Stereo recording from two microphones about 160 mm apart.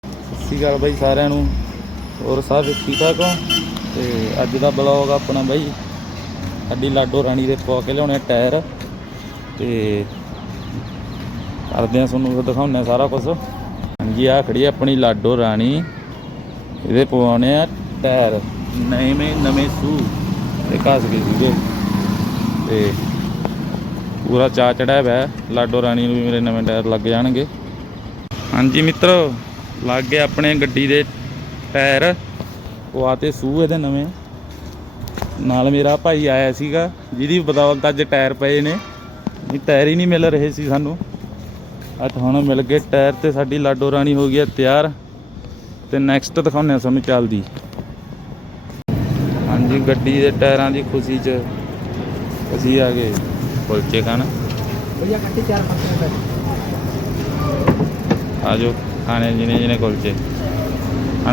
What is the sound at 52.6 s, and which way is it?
Speech, 20° right (ahead or behind).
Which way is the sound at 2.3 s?
35° right (ahead or behind).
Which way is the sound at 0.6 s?
20° right (ahead or behind).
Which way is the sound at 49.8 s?
5° right (ahead or behind).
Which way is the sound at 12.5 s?
25° right (ahead or behind).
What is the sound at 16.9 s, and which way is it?
Speech, 5° right (ahead or behind).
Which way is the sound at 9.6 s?
65° right (ahead or behind).